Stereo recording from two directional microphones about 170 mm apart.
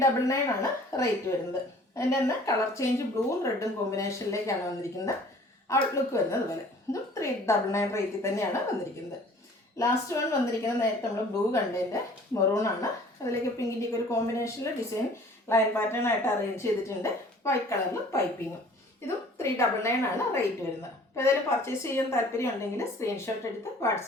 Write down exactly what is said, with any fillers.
Double nine ആണ് rate വരുന്നത്. അതിൻ്റെ തന്നെ കളർ ചേഞ്ച് ബ്ലൂവും റെഡും കോമ്പിനേഷനിലേക്കാണ് വന്നിരിക്കുന്നത്. ഔട്ട്ലുക്ക് വരുന്നത് പോലെ ഇതും ത്രീ ഡബിൾ നയൻ റേറ്റിൽ തന്നെയാണ് വന്നിരിക്കുന്നത്. ലാസ്റ്റ് വൺ വന്നിരിക്കുന്നത് നേരത്തെ നമ്മൾ ബ്ലൂ കണ്ടതിൻ്റെ മെറൂണാണ്. അതിലേക്ക് പിങ്കിൻ്റെയൊക്കെ ഒരു കോമ്പിനേഷനിൽ ഡിസൈൻ ലൈൻ പാറ്റേൺ ആയിട്ട് അറേഞ്ച് ചെയ്തിട്ടുണ്ട്. വൈറ്റ് കളറിൽ പൈപ്പിങ്ങും. ഇതും ത്രീ ഡബിൾ നയൻ ആണ് റേറ്റ് വരുന്നത്. അപ്പോൾ ഏതായാലും പർച്ചേസ് ചെയ്യാൻ താല്പര്യം ഉണ്ടെങ്കിൽ സ്ക്രീൻഷോട്ട് എടുത്ത് വാട്സ്ആപ്പ്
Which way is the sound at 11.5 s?
20° left (ahead or behind).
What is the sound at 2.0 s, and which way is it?
Speech, 15° left (ahead or behind).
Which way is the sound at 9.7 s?
20° left (ahead or behind).